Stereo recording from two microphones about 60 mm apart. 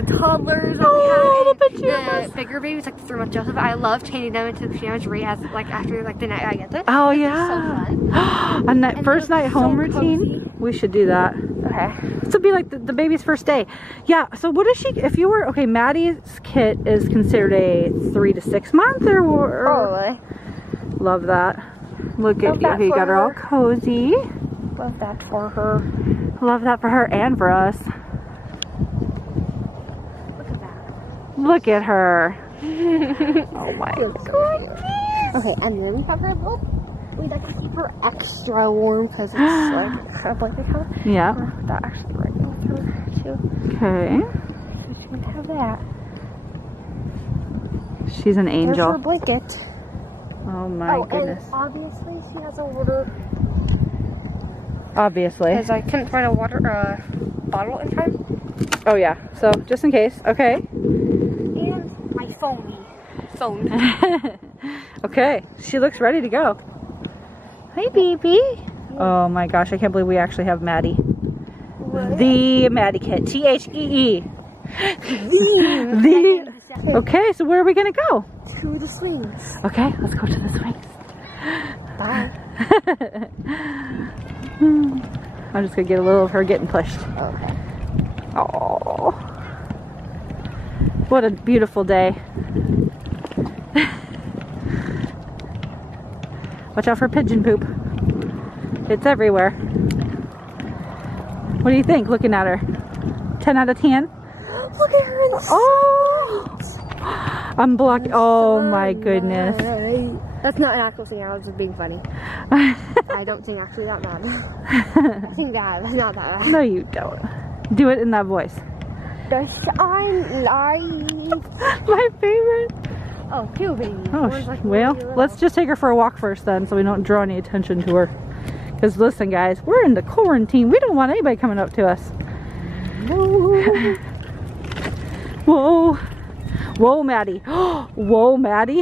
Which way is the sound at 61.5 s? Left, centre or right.
Right.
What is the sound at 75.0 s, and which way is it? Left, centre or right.
Speech, centre.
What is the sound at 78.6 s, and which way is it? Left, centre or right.
Speech, right.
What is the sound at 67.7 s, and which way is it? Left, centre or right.
Speech, left.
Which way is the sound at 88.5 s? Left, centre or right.
Centre.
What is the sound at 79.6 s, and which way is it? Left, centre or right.
Speech, right.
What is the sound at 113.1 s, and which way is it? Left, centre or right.
Speech, right.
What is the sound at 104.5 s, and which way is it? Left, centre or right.
Speech, right.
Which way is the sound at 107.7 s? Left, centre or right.
Centre.